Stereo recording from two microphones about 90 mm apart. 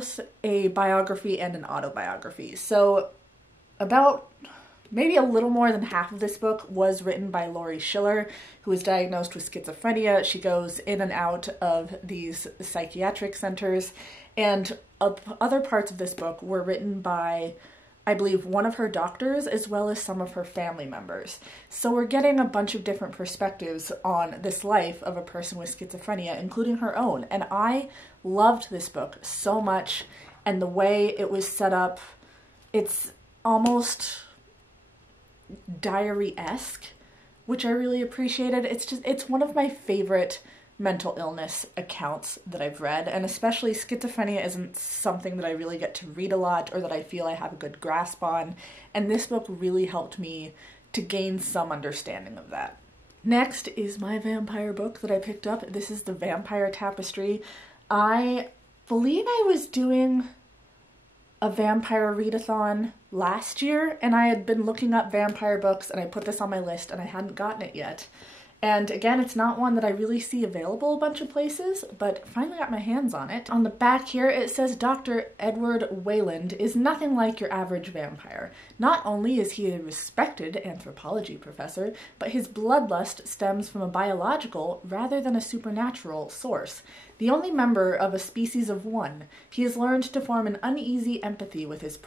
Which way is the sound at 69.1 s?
10° right (ahead or behind).